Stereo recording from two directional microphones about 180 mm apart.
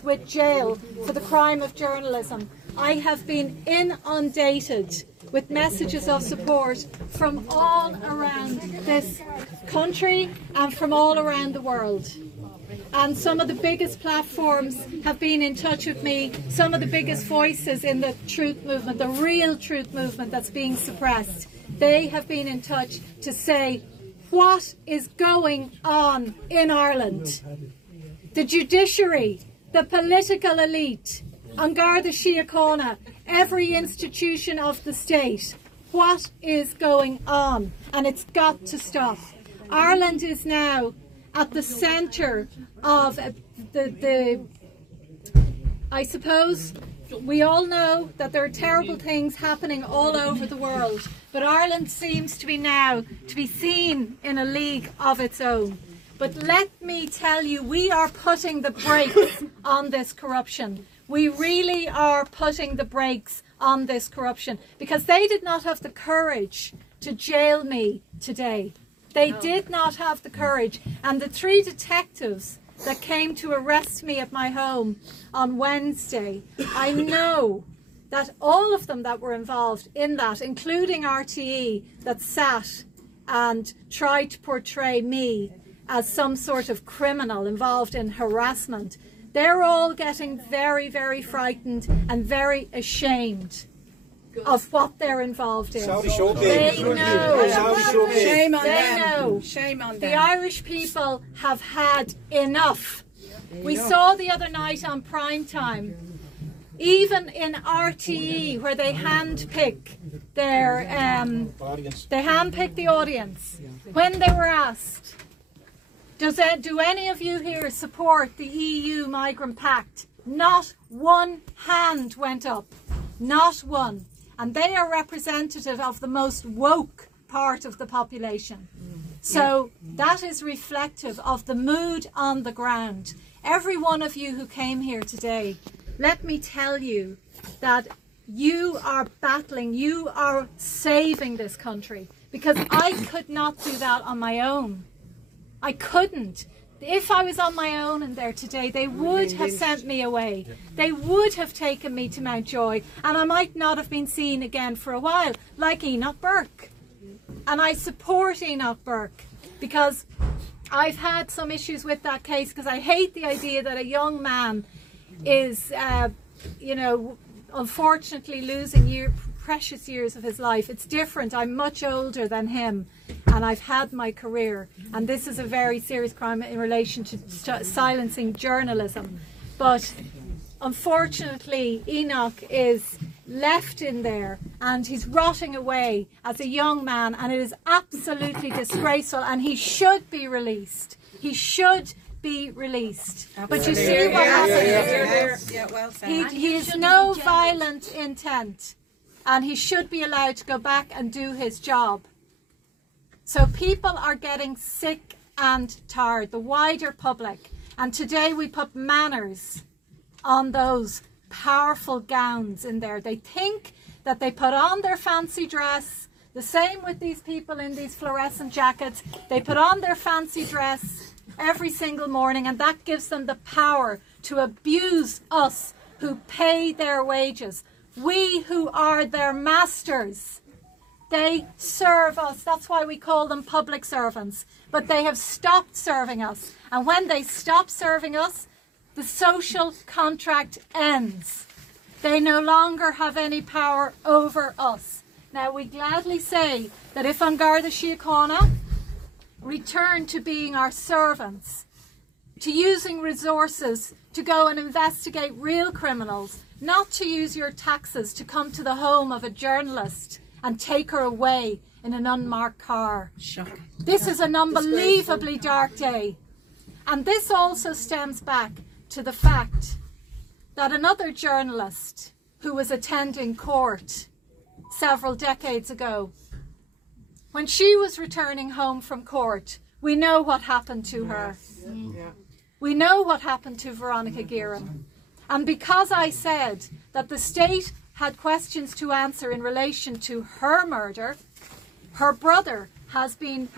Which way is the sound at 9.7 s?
45° left (ahead or behind).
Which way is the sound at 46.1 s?
55° left (ahead or behind).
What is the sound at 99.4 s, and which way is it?
Speech, 65° right (ahead or behind).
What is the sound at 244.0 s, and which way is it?
Speech, 15° right (ahead or behind).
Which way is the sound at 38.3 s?
45° left (ahead or behind).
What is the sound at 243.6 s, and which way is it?
Speech, 5° right (ahead or behind).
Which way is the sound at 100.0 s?
10° left (ahead or behind).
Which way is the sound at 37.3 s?
15° left (ahead or behind).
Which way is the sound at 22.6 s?
50° left (ahead or behind).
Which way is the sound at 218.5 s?
5° right (ahead or behind).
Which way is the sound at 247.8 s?
15° left (ahead or behind).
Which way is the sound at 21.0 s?
55° left (ahead or behind).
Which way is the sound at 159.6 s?
10° left (ahead or behind).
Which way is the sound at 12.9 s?
50° left (ahead or behind).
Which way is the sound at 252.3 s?
20° left (ahead or behind).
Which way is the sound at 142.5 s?
5° left (ahead or behind).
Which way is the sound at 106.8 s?
5° left (ahead or behind).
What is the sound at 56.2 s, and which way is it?
A woman's voice, 25° left (ahead or behind).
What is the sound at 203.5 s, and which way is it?
Speech, 20° left (ahead or behind).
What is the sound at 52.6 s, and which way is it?
A woman's voice, 15° left (ahead or behind).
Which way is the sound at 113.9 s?
5° left (ahead or behind).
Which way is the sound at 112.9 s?
Centre (ahead or behind).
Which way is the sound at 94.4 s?
10° left (ahead or behind).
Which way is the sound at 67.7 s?
10° left (ahead or behind).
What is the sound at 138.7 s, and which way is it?
A woman's voice, 10° left (ahead or behind).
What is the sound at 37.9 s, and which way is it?
A woman's voice, 30° left (ahead or behind).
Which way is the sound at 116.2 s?
5° left (ahead or behind).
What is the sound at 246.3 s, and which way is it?
A woman's voice, centre (ahead or behind).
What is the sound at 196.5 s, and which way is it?
A woman's voice, 15° left (ahead or behind).